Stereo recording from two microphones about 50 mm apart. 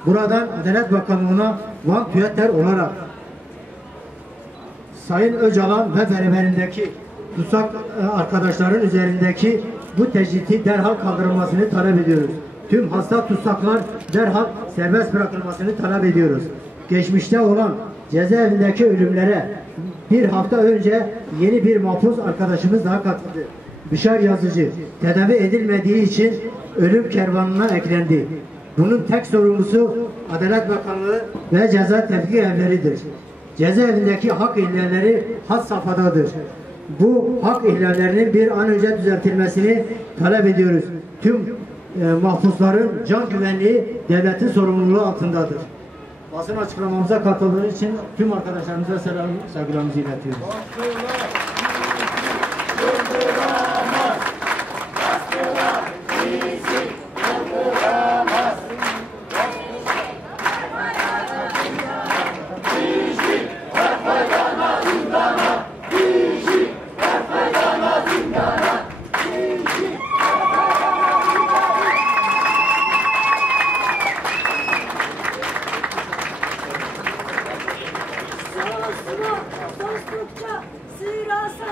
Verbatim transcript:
Buradan Adalet Bakanlığı'na Van TÜYATER olarak Sayın Öcalan ve beraberindeki tutsak arkadaşların üzerindeki bu tecriti derhal kaldırılmasını talep ediyoruz. Tüm hasta tutsaklar derhal serbest bırakılmasını talep ediyoruz. Geçmişte olan cezaevindeki ölümlere bir hafta önce yeni bir mahpus arkadaşımız daha katıldı. Bişar Yazıcı tedavi edilmediği için ölüm kervanına eklendi. Bunun tek sorumlusu Adalet Bakanlığı ve Ceza Tevfik Evleri'dir. Cezaevindeki hak ihlalleri had safhadadır. Bu hak ihlallerinin bir an önce düzeltilmesini talep ediyoruz. Tüm e, mahpusların can güvenliği devletin sorumluluğu altındadır. Basın açıklamamıza katıldığınız için tüm arkadaşlarımıza selam, saygılarımızı iletiyoruz. Dostlukça sırası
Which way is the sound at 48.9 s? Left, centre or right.
Right.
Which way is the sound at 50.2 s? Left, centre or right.
Right.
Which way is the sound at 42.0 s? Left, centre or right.
Right.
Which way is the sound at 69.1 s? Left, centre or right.
Right.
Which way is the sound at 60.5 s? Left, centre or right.
Centre.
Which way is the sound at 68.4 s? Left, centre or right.
Right.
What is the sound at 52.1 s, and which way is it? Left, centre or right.
Music, right.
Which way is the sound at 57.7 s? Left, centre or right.
Right.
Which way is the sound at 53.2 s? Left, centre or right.
Right.